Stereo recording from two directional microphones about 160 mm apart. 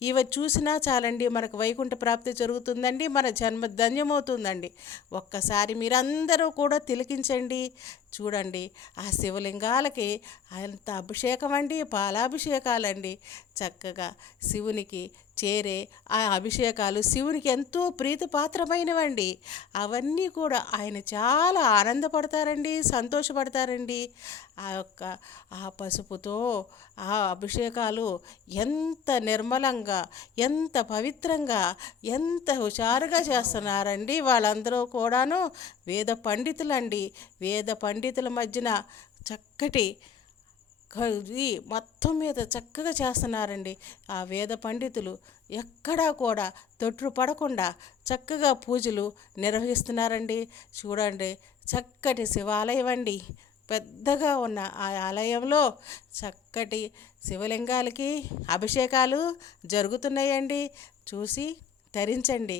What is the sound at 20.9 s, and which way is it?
A woman's voice, 15° left (ahead or behind).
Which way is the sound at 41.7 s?
20° left (ahead or behind).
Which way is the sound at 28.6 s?
5° left (ahead or behind).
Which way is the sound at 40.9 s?
15° left (ahead or behind).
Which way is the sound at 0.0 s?
20° left (ahead or behind).